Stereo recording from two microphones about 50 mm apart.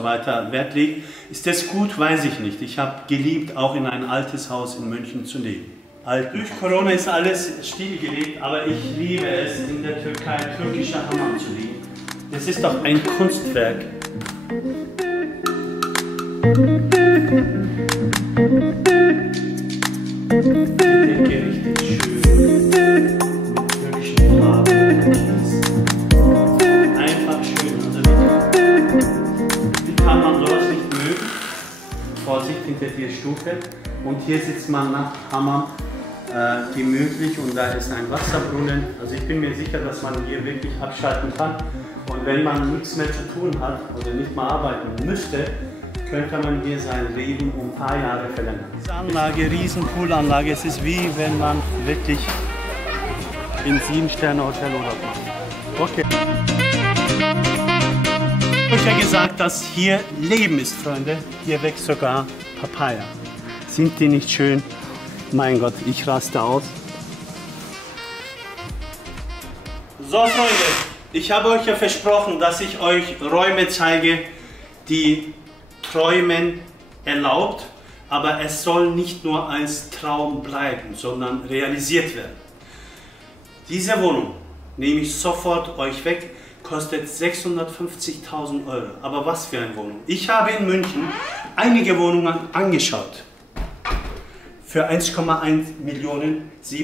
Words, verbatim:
weiter Wert legt. Ist das gut? Weiß ich nicht. Ich habe geliebt, auch in ein altes Haus in München zu leben. Alt. Durch Corona ist alles stillgelegt, aber ich liebe es, in der Türkei türkische Hamam zu leben. Das ist doch ein Kunstwerk. Ich denke, richtig schön. Mit türkischen Farben. Einfach schön. Also wie kann man sowas nicht mögen? Vorsicht hinter der Stufe. Und hier sitzt man nach Hamam äh, gemütlich und da ist ein Wasserbrunnen. Also ich bin mir sicher, dass man hier wirklich abschalten kann. Und wenn man nichts mehr zu tun hat oder nicht mal arbeiten müsste, könnte man hier sein Leben um ein paar Jahre verlängern. Diese Anlage, Riesenpoolanlage, es ist wie wenn man wirklich in sieben Sterne Hotel Urlaub macht. Okay. Ich habe ja gesagt, dass hier Leben ist, Freunde. Hier wächst sogar Papaya. Sind die nicht schön? Mein Gott, ich raste aus. So, Freunde, ich habe euch ja versprochen, dass ich euch Räume zeige, die Träumen erlaubt, aber es soll nicht nur als Traum bleiben, sondern realisiert werden. Diese Wohnung nehme ich sofort euch weg, kostet sechshundertfünfzigtausend Euro. Aber was für eine Wohnung? Ich habe in München einige Wohnungen angeschaut. Für eins Komma eins Millionen.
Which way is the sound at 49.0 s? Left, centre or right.
Centre.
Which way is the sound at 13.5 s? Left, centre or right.
Left.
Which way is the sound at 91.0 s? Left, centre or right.
Centre.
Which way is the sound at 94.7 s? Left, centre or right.
Centre.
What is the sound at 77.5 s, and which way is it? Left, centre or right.
Speech, centre.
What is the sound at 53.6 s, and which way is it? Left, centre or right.
Speech, left.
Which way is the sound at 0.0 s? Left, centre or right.
Centre.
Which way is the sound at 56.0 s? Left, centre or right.
Centre.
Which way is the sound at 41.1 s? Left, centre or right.
Centre.